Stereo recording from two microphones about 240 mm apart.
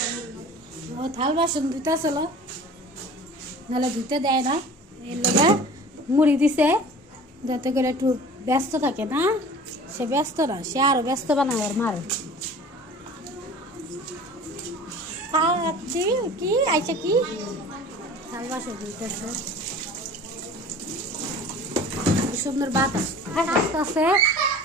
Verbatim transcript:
ও থাল বাসন ধুইতে চলো নাহলে ধুতে দেয় না এর লোকে মুড়ি দিছে যাতে করে একটু ব্যস্ত থাকে না সে ব্যস্ত না সে আরো ব্যস্ত বানায় আর মারে কি আইসা কি থাল বাসন ধুইতেছে সুন্দর বাতাস আস্তে আস্তে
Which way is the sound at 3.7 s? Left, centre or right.
Centre.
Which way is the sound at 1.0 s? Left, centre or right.
Centre.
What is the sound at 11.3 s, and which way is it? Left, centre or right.
Speech, centre.